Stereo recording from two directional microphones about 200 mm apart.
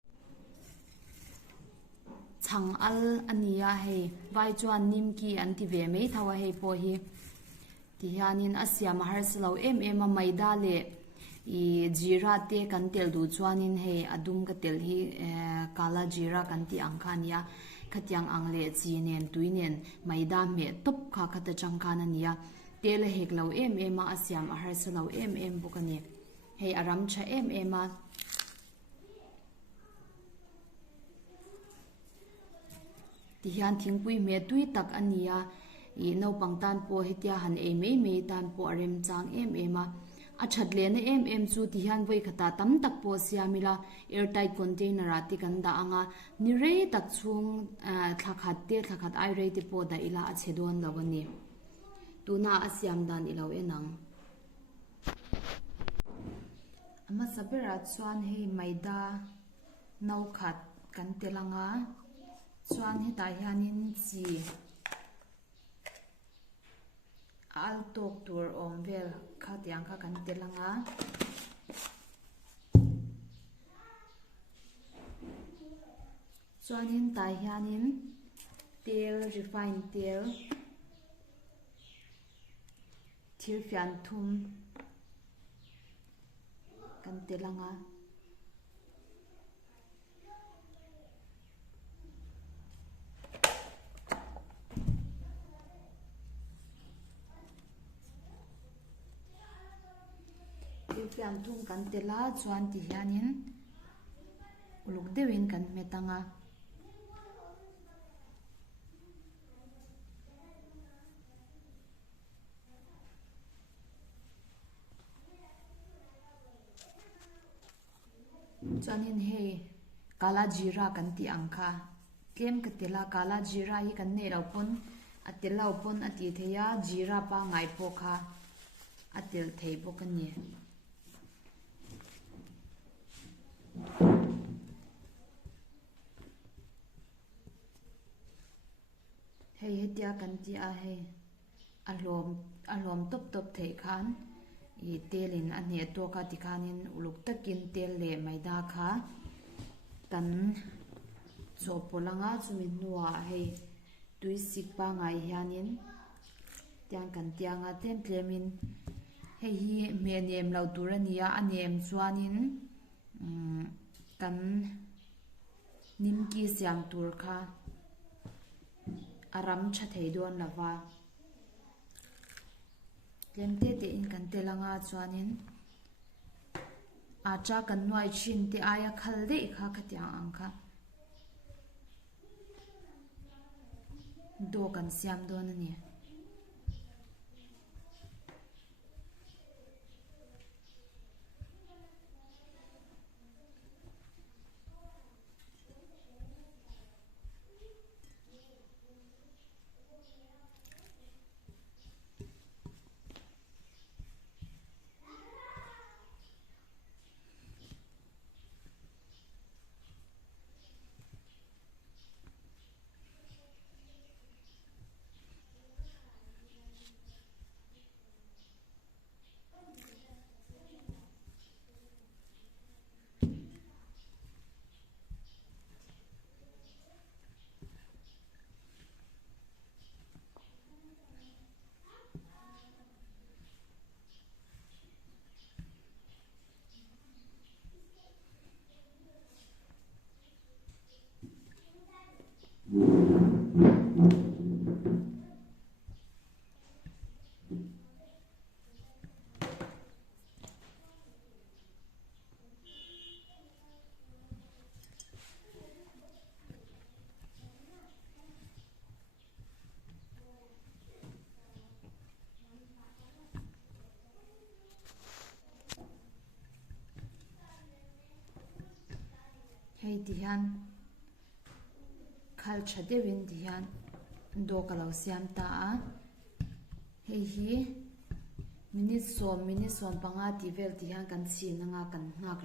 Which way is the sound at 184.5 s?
50° right (ahead or behind).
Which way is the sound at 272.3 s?
50° right (ahead or behind).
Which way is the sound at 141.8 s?
45° right (ahead or behind).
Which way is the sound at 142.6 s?
45° right (ahead or behind).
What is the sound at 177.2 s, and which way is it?
A woman's voice, 50° right (ahead or behind).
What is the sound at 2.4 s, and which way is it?
A woman's voice, 60° right (ahead or behind).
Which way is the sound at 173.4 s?
50° right (ahead or behind).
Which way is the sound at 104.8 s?
50° right (ahead or behind).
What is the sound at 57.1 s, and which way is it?
Speech, 45° right (ahead or behind).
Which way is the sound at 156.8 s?
40° right (ahead or behind).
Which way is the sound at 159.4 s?
50° right (ahead or behind).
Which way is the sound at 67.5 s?
55° right (ahead or behind).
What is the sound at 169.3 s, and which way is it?
A woman's voice, 45° right (ahead or behind).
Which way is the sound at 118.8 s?
50° right (ahead or behind).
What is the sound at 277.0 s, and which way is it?
A woman's voice, 55° right (ahead or behind).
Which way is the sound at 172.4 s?
10° right (ahead or behind).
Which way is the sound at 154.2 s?
40° right (ahead or behind).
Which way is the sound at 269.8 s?
50° right (ahead or behind).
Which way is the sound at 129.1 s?
55° right (ahead or behind).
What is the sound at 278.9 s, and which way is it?
A woman's voice, 50° right (ahead or behind).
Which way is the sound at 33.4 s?
60° right (ahead or behind).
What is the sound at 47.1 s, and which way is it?
Speech, 55° right (ahead or behind).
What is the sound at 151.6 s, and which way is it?
A woman's voice, 50° right (ahead or behind).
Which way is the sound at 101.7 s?
45° right (ahead or behind).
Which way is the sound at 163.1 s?
55° right (ahead or behind).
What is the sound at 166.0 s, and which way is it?
A woman's voice, 45° right (ahead or behind).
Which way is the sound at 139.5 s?
45° right (ahead or behind).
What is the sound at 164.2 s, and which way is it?
A woman's voice, 50° right (ahead or behind).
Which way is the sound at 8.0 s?
60° right (ahead or behind).